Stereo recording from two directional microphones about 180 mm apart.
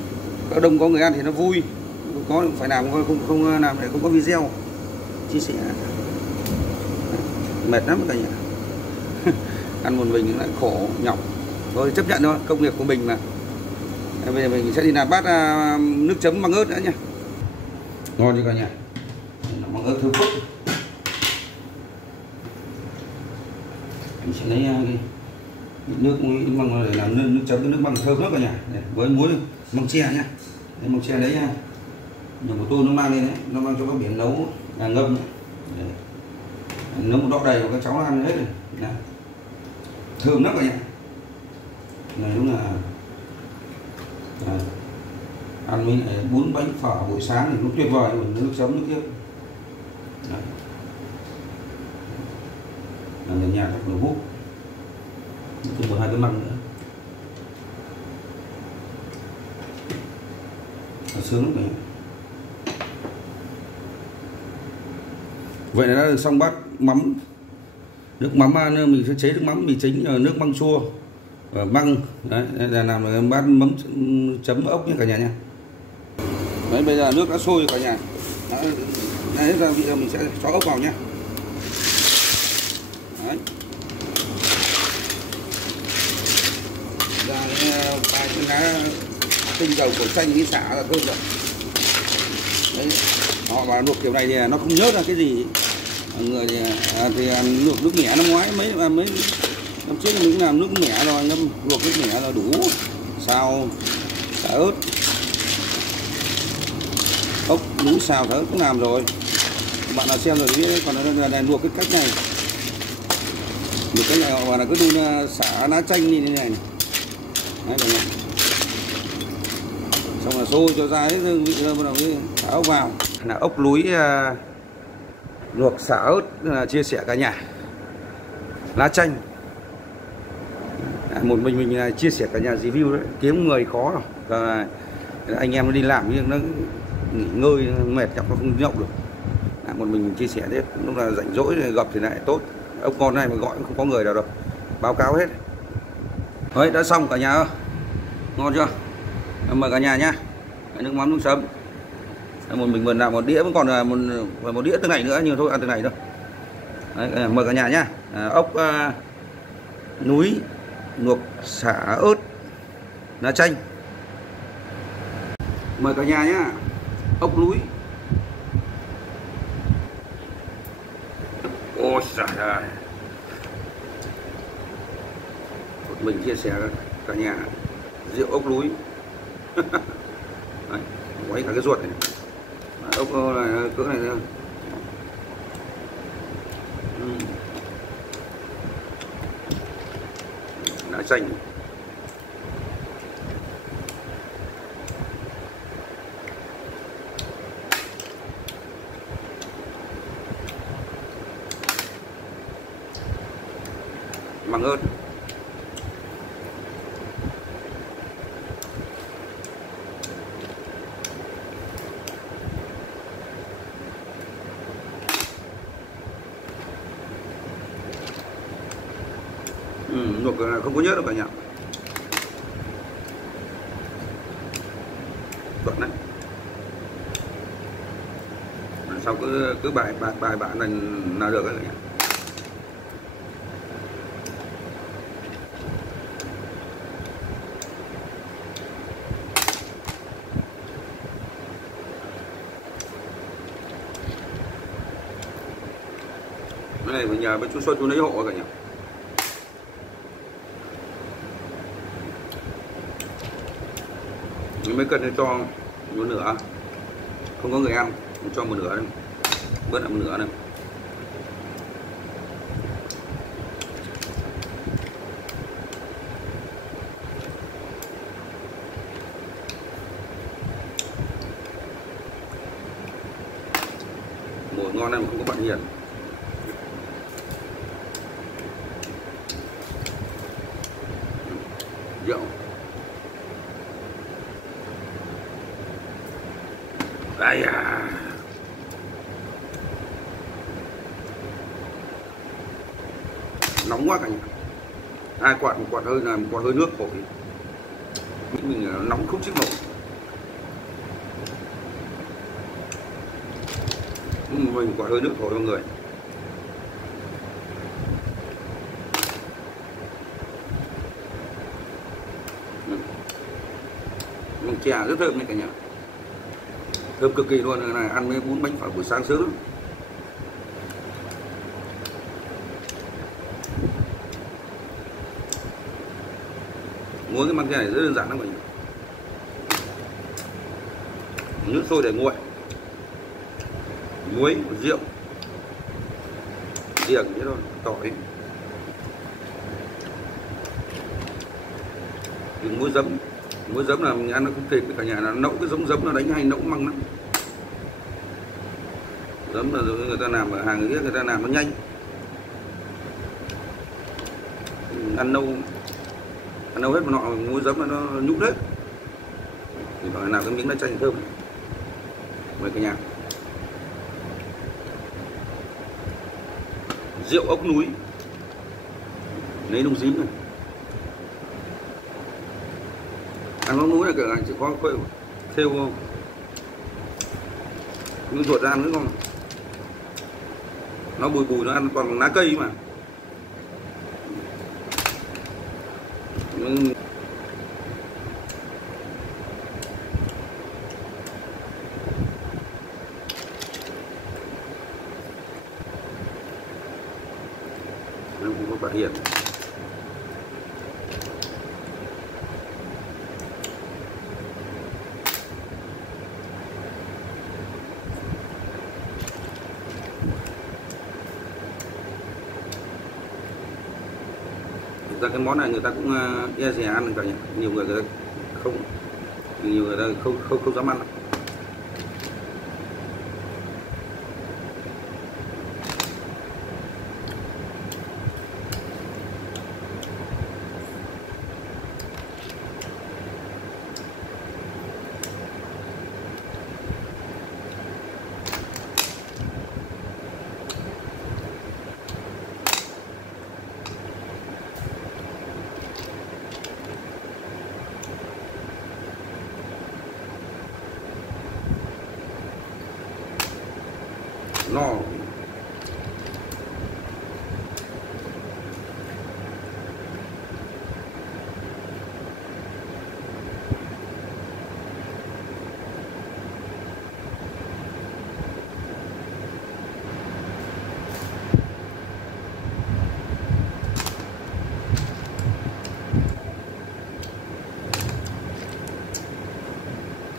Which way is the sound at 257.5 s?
5° right (ahead or behind).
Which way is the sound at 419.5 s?
10° right (ahead or behind).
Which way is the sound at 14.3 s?
Centre (ahead or behind).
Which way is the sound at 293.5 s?
10° right (ahead or behind).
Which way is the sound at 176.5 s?
5° right (ahead or behind).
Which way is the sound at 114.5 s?
30° right (ahead or behind).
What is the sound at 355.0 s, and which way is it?
A man's voice, 10° right (ahead or behind).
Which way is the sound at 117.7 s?
35° right (ahead or behind).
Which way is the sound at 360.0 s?
10° right (ahead or behind).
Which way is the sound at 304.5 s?
5° right (ahead or behind).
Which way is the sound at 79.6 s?
50° right (ahead or behind).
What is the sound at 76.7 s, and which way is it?
Speech, 25° right (ahead or behind).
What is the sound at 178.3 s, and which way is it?
Speech, 5° right (ahead or behind).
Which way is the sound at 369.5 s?
5° right (ahead or behind).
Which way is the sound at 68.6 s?
45° left (ahead or behind).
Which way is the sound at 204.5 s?
10° right (ahead or behind).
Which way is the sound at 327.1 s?
5° right (ahead or behind).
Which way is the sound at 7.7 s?
15° left (ahead or behind).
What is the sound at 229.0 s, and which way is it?
A man's voice, 5° right (ahead or behind).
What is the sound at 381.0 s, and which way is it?
A man's voice, 10° right (ahead or behind).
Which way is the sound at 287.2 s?
Centre (ahead or behind).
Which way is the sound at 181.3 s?
5° right (ahead or behind).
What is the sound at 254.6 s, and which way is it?
Speech, 5° right (ahead or behind).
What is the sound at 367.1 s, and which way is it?
Speech, 5° right (ahead or behind).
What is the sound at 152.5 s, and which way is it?
A man's voice, 5° right (ahead or behind).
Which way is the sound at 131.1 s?
Centre (ahead or behind).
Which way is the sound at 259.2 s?
5° right (ahead or behind).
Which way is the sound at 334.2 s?
5° right (ahead or behind).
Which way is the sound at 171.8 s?
5° right (ahead or behind).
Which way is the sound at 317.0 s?
10° right (ahead or behind).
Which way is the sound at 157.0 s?
5° right (ahead or behind).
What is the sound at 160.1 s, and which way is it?
Speech, centre (ahead or behind).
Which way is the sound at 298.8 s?
10° right (ahead or behind).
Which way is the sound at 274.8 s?
10° right (ahead or behind).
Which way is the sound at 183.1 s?
5° right (ahead or behind).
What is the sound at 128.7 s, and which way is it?
Speech, centre (ahead or behind).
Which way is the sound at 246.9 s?
5° right (ahead or behind).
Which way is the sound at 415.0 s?
10° right (ahead or behind).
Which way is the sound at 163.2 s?
Centre (ahead or behind).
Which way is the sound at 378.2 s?
10° right (ahead or behind).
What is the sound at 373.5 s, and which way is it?
A man's voice, 5° right (ahead or behind).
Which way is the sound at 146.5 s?
Centre (ahead or behind).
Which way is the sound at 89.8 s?
50° right (ahead or behind).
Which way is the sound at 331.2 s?
5° right (ahead or behind).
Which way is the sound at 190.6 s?
5° right (ahead or behind).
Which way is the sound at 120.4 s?
30° right (ahead or behind).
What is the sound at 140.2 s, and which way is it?
A man's voice, centre (ahead or behind).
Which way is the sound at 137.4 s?
5° left (ahead or behind).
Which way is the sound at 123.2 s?
Centre (ahead or behind).